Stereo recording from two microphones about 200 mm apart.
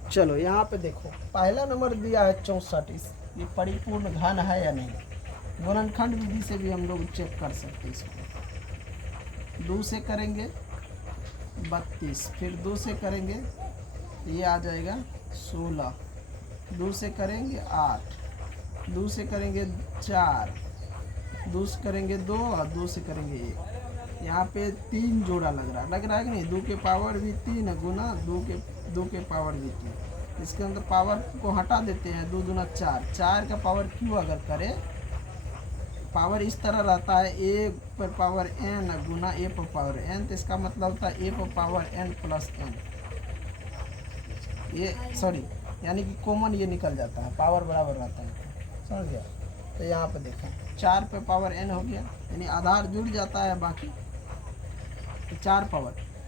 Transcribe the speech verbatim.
चलो यहाँ पे देखो पहला नंबर दिया है चौंसठ, इस ये परिपूर्ण घन है या नहीं। गुणनखंड विधि से भी हम लोग चेक कर सकते हैं इसको। दो से करेंगे बत्तीस, फिर दो से करेंगे ये आ जाएगा सोलह, दो से करेंगे आठ, दो से करेंगे चार, दो से करेंगे दो और दो से करेंगे एक। यहाँ पे तीन जोड़ा लग रहा है लग रहा है कि नहीं। दो के पावर भी तीन है गुना दो के दो के पावर भी तीन। इसके अंदर पावर को हटा देते हैं, दो दूना चार, चार का पावर क्यू अगर करे पावर इस तरह रहता है ए पर पावर एन गुना ए पर पावर एन, तो इसका मतलब होता है ए पर पावर एन प्लस एन। ये सॉरी यानी कि कॉमन ये निकल जाता है, पावर बराबर रहता है, समझ गया। तो यहाँ पे देखें चार पे पावर एन हो गया, यानी आधार जुड़ जाता है बाकी। तो चार पावर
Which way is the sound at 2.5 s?
30° left (ahead or behind).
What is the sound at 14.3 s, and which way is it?
A woman's voice, 25° left (ahead or behind).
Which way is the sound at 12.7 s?
25° left (ahead or behind).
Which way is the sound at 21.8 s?
25° left (ahead or behind).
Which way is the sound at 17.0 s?
25° left (ahead or behind).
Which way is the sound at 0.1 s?
50° left (ahead or behind).